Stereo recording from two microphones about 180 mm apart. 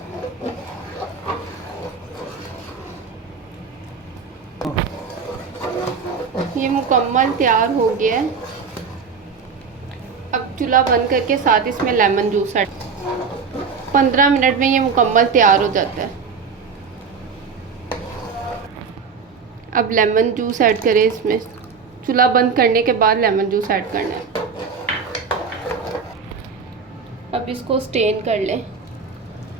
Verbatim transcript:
ये मुकम्मल तैयार हो गया है। अब चूल्हा बंद करके साथ इसमें लेमन जूस ऐड। पंद्रह मिनट में ये मुकम्मल तैयार हो जाता है। अब लेमन जूस ऐड करें इसमें। चूल्हा बंद करने के बाद लेमन जूस ऐड करना है। अब इसको स्टेन कर लें।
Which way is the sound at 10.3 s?
50° right (ahead or behind).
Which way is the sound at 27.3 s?
30° right (ahead or behind).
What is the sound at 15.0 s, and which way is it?
A woman's voice, 45° right (ahead or behind).